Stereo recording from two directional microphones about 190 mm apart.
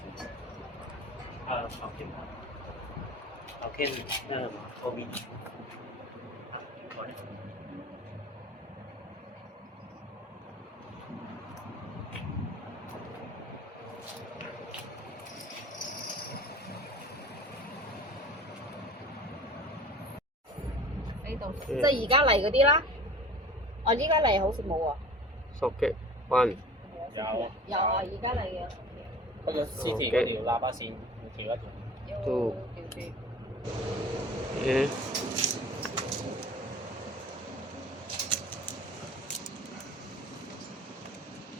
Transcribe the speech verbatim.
เอ่อขอบคุณครับขอบคุณเอ่อโอบิขอได้即係而家嚟嗰啲啦，我依家嚟好似冇喎。索嘅彎有有啊，而家嚟嘅。嗰個 C T 嗰條喇叭線調一調。都。誒。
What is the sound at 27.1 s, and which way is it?
Speech, 20° right (ahead or behind).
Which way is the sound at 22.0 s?
30° right (ahead or behind).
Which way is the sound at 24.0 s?
25° right (ahead or behind).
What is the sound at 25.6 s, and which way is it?
Speech, centre (ahead or behind).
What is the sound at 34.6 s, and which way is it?
Speech, centre (ahead or behind).